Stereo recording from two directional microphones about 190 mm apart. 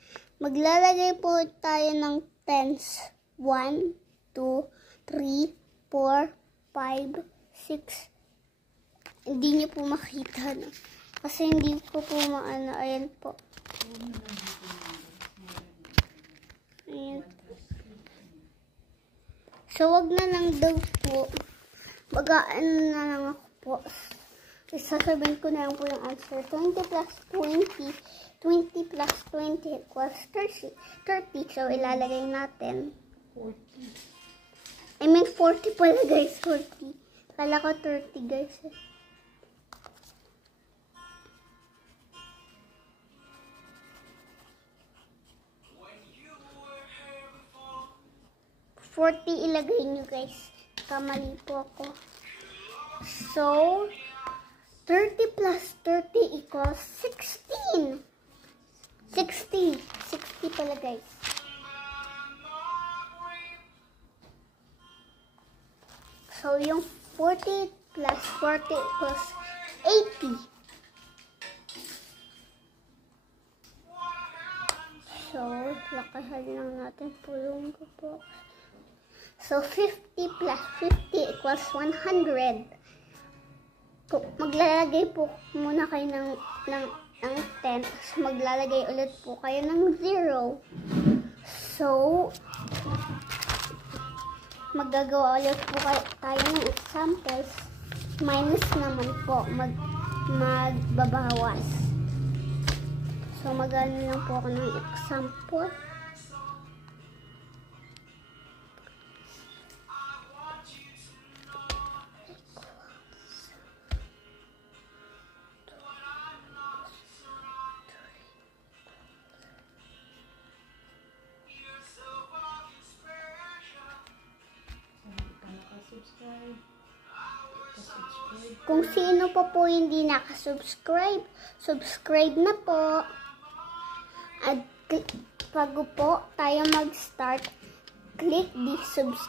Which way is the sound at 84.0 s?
5° right (ahead or behind).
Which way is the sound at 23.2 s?
10° right (ahead or behind).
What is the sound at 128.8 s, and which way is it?
A child's voice, 15° right (ahead or behind).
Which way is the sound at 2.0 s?
10° left (ahead or behind).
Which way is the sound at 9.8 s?
5° right (ahead or behind).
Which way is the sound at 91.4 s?
5° right (ahead or behind).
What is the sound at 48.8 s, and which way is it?
A child's voice, centre (ahead or behind).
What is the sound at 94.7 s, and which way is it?
A child's voice, 10° right (ahead or behind).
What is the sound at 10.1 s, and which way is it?
A child's voice, 15° left (ahead or behind).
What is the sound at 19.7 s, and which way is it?
Speech, 10° right (ahead or behind).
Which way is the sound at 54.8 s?
10° right (ahead or behind).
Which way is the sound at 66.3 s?
5° right (ahead or behind).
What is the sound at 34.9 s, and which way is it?
A child's voice, centre (ahead or behind).